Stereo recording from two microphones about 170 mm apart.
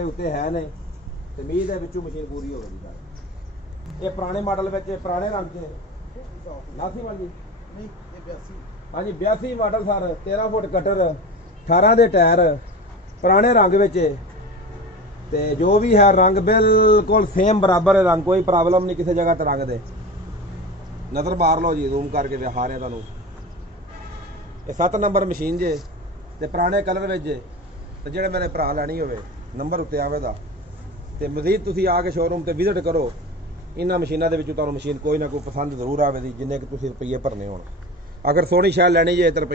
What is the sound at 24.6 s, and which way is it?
A man's voice, 50° right (ahead or behind).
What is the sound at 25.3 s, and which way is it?
A man's voice, 60° right (ahead or behind).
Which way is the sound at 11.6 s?
70° left (ahead or behind).